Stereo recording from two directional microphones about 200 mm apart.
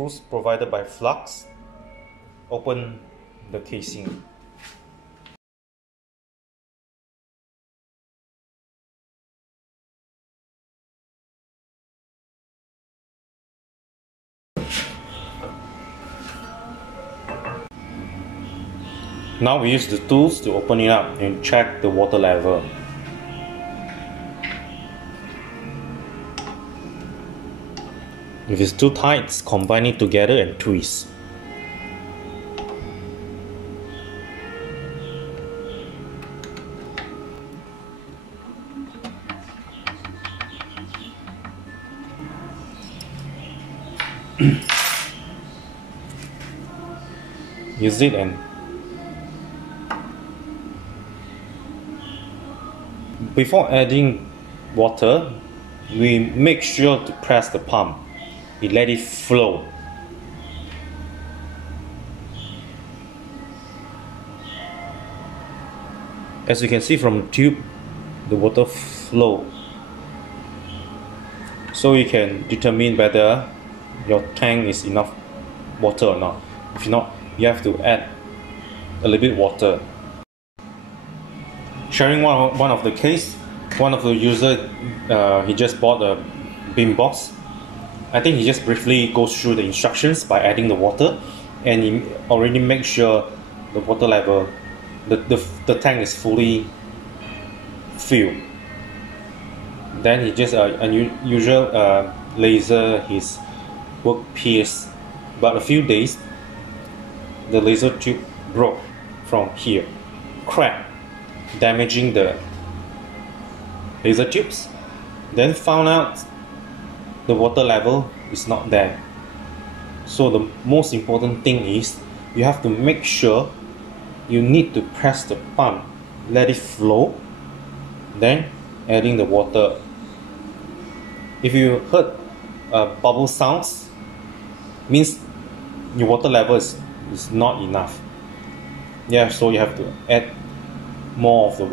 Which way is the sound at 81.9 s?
35° right (ahead or behind).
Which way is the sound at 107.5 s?
35° right (ahead or behind).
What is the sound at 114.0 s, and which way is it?
Speech, 30° right (ahead or behind).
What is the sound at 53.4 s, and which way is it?
Speech, 25° right (ahead or behind).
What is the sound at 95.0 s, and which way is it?
Speech, 30° right (ahead or behind).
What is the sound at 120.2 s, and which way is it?
Speech, 30° right (ahead or behind).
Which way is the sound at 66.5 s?
30° right (ahead or behind).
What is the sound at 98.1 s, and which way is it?
Speech, 30° right (ahead or behind).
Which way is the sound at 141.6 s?
35° right (ahead or behind).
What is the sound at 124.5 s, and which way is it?
Speech, 30° right (ahead or behind).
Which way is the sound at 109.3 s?
35° right (ahead or behind).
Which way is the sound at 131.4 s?
30° right (ahead or behind).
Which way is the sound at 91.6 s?
35° right (ahead or behind).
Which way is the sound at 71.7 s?
30° right (ahead or behind).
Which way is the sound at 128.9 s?
30° right (ahead or behind).